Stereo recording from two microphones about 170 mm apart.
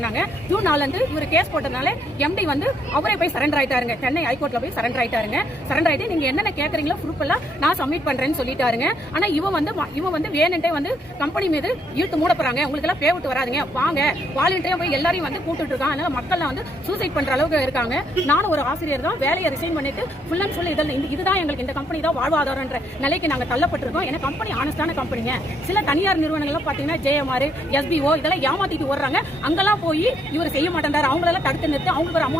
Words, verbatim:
June நாலு அன்று இவர் கேஸ் போட்டதுனால எம்டி வந்து அவரே போய் சரண்டர் ஆயிட்டாருங்க. சென்னை ஹைகோர்ட்ல போய் சரண்டர் ஆயிட்டாருங்க. சரண்டர் ஆயிட்டு நீங்க என்னென்ன கேக்குறீங்களோ ப்ரூஃப் எல்லாம் நான் சப்மிட் பண்றேன்னு சொல்லிட்டாருங்க. ஆனா இவன் வந்து இவன் வந்து வேணுன்ட்டே வந்து கம்பெனி மீது இழுத்து மூட போறாங்க, உங்களுக்கு எல்லாம் பே விட்டு வராதுங்க, வாங்க வாலண்டியரா போய் எல்லாரையும் வந்து கூப்பிட்டு இருக்காங்க. அதனால மக்கள் வந்து சூசைட் பண்ற அளவுக்கு இருக்காங்க. நானும் ஒரு ஆசிரியர் தான், வேலையை ரிசைன் பண்ணிட்டு ஃபுல் அண்ட் ஃபுல் இதில் இதுதான் எங்களுக்கு இந்த கம்பெனி தான் வாழ்வாதாரன்ற நிலைக்கு நாங்கள் தள்ளப்பட்டிருக்கோம். ஏன்னா கம்பெனி ஆனஸ்டான கம்பெனிங்க. சில தனியார் நிறுவனங்கள்லாம் பார்த்தீங்கன்னா ஜேஎம்ஆர், எஸ்பிஓ இதெல்லாம் ஏமாத்திட்டு ஓடுறாங்க. அங்கெல்லாம் போய் இவர் செய்ய மாட்டேன்றாரு. அவங்களெல்லாம் தடுத்து நிறுத்தி அவங்களுக்கு ஒரு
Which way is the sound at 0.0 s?
10° left (ahead or behind).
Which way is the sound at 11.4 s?
75° left (ahead or behind).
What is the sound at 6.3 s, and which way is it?
A woman's voice, 75° left (ahead or behind).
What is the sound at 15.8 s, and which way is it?
A woman's voice, 15° left (ahead or behind).